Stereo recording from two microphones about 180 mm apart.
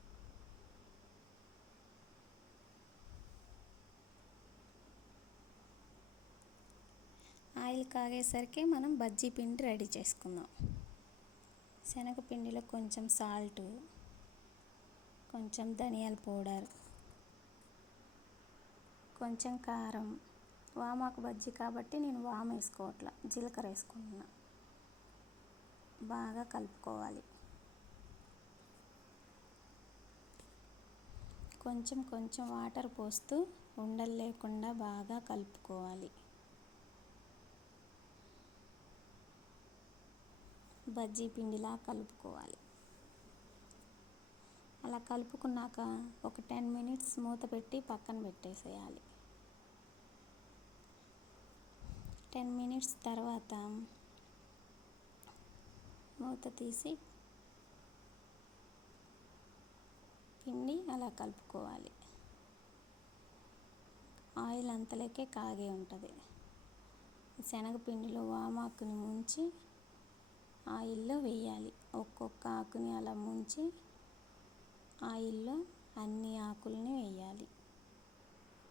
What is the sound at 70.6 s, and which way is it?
A woman's voice, 25° left (ahead or behind).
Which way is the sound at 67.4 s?
30° left (ahead or behind).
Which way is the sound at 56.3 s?
25° left (ahead or behind).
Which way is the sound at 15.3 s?
35° left (ahead or behind).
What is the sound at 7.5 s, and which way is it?
A woman's voice, 40° left (ahead or behind).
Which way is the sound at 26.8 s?
15° left (ahead or behind).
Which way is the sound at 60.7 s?
25° left (ahead or behind).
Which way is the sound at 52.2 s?
30° left (ahead or behind).